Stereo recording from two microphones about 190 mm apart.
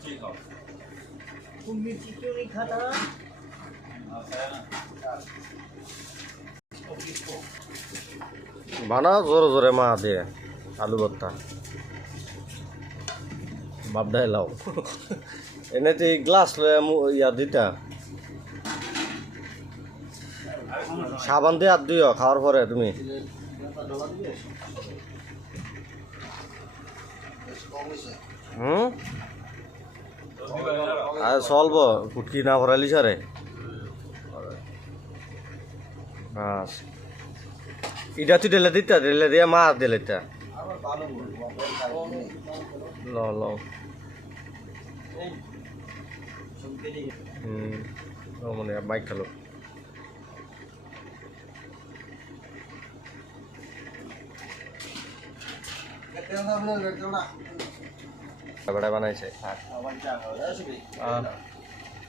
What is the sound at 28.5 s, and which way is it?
A man's voice, 15° left (ahead or behind).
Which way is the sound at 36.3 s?
15° left (ahead or behind).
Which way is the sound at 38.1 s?
10° left (ahead or behind).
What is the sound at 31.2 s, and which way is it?
A man's voice, 20° left (ahead or behind).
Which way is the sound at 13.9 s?
15° right (ahead or behind).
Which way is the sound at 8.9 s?
5° right (ahead or behind).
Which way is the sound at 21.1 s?
20° right (ahead or behind).